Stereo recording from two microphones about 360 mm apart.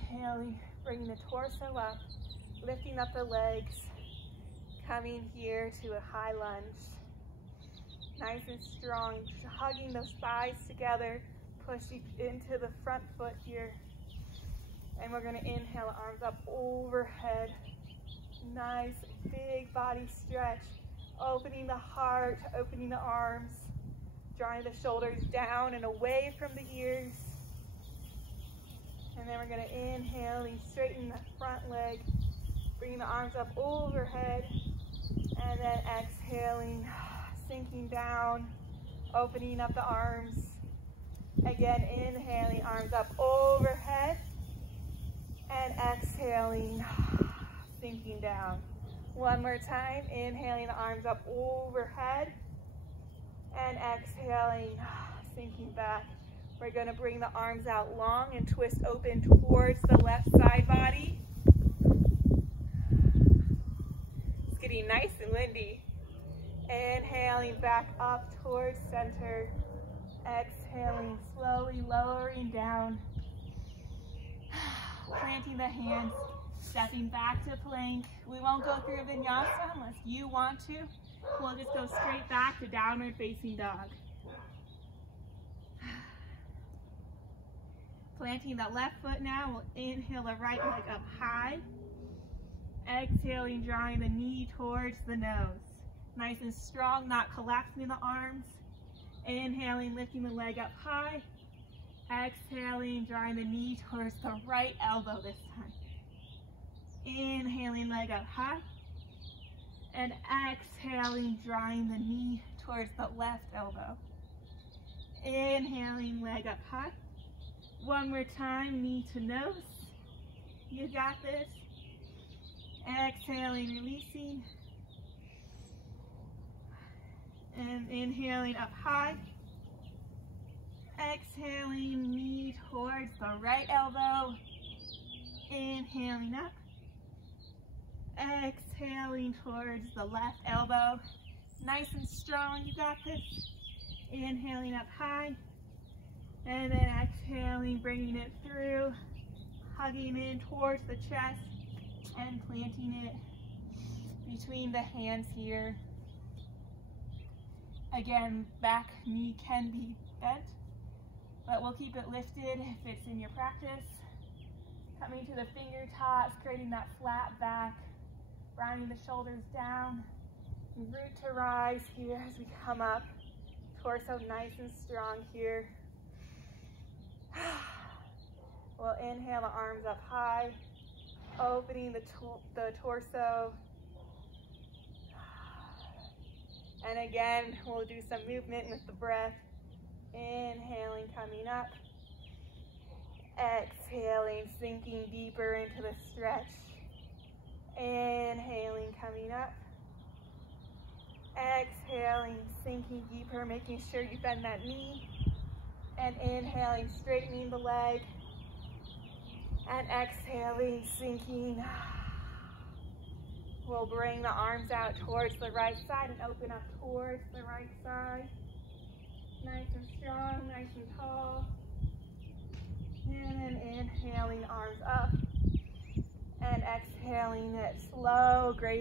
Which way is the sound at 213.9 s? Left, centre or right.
Centre.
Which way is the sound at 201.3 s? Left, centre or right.
Centre.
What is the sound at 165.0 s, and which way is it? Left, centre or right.
A woman's voice, centre.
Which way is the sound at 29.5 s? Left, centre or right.
Centre.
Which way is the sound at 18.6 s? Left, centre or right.
Centre.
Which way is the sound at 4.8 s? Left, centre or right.
Centre.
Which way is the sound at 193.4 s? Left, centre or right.
Centre.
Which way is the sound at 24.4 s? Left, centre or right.
Centre.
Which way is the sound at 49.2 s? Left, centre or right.
Centre.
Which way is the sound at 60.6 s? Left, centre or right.
Centre.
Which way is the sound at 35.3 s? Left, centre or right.
Centre.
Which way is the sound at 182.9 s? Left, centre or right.
Centre.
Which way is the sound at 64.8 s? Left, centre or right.
Centre.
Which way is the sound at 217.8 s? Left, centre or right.
Centre.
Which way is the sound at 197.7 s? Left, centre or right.
Centre.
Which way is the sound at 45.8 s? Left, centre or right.
Centre.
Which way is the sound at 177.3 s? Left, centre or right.
Centre.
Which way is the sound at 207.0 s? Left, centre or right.
Centre.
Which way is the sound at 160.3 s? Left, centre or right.
Centre.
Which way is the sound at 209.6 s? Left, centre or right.
Centre.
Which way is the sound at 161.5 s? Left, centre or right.
Centre.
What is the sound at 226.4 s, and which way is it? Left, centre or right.
A woman's voice, centre.